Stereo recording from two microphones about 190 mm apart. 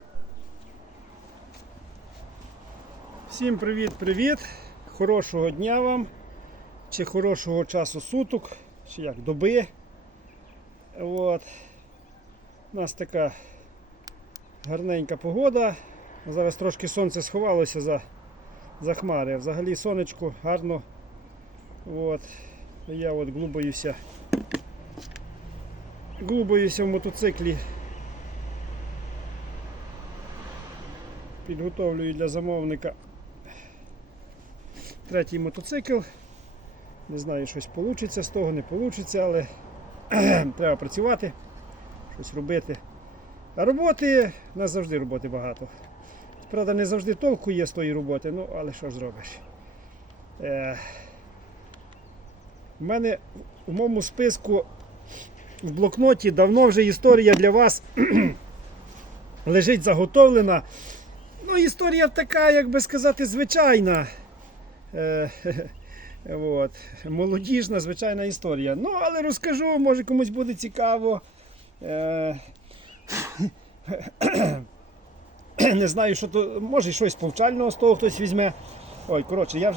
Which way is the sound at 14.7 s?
45° right (ahead or behind).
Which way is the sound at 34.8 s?
55° right (ahead or behind).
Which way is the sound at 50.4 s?
45° right (ahead or behind).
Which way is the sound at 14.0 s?
20° right (ahead or behind).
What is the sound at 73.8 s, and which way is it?
A man's voice, 35° right (ahead or behind).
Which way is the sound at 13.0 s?
40° right (ahead or behind).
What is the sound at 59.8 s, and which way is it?
Speech, 45° right (ahead or behind).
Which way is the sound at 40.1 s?
45° right (ahead or behind).